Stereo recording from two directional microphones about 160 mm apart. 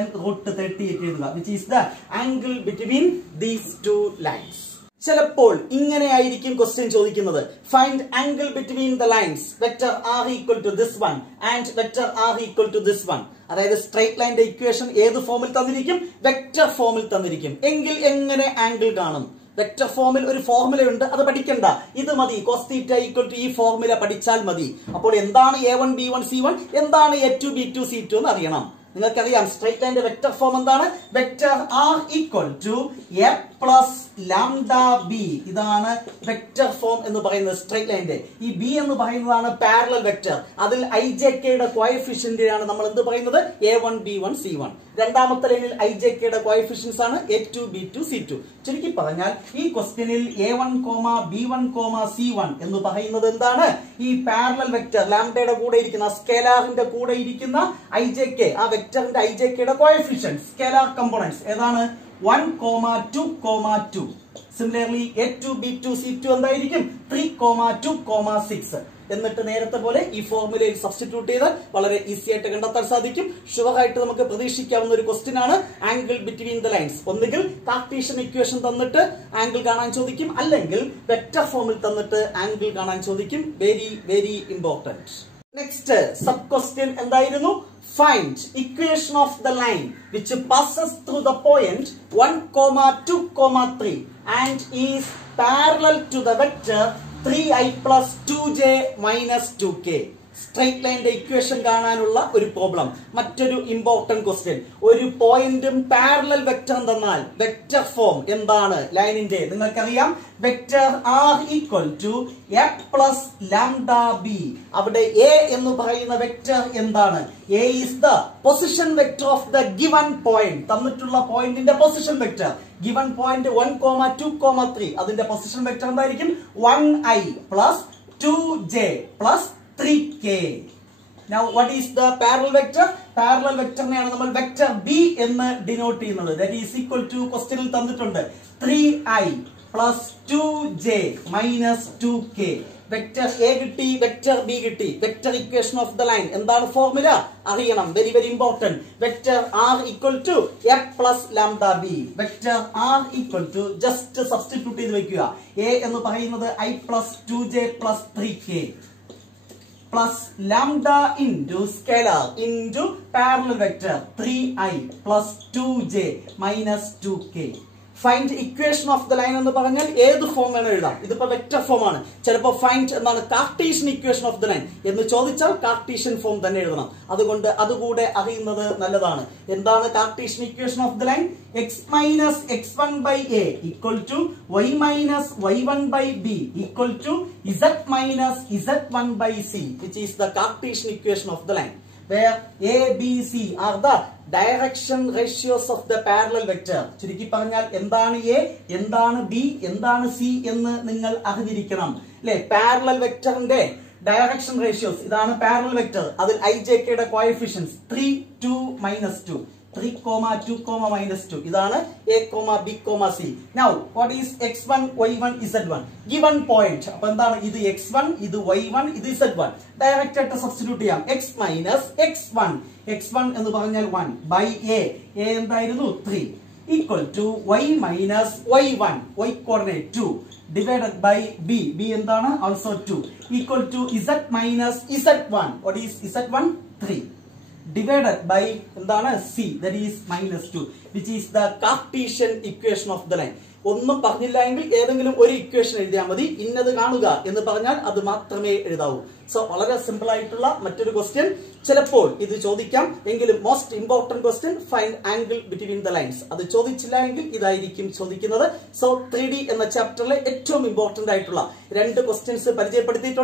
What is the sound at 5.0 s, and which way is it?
Speech, 25° left (ahead or behind).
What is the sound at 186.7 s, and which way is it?
Speech, 10° left (ahead or behind).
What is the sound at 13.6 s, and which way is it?
A woman's voice, 25° left (ahead or behind).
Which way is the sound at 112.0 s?
20° left (ahead or behind).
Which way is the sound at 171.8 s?
35° left (ahead or behind).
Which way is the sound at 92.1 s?
30° left (ahead or behind).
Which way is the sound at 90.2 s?
10° left (ahead or behind).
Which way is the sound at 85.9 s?
25° left (ahead or behind).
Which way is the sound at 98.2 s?
30° left (ahead or behind).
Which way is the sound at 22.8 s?
30° left (ahead or behind).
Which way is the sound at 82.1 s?
25° left (ahead or behind).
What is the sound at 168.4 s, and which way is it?
Speech, 20° left (ahead or behind).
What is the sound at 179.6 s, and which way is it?
Speech, 30° left (ahead or behind).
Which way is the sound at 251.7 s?
25° left (ahead or behind).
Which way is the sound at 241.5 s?
35° left (ahead or behind).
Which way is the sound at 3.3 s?
15° left (ahead or behind).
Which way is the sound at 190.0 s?
30° left (ahead or behind).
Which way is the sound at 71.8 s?
35° left (ahead or behind).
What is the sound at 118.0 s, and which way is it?
Speech, 30° left (ahead or behind).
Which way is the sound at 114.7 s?
25° left (ahead or behind).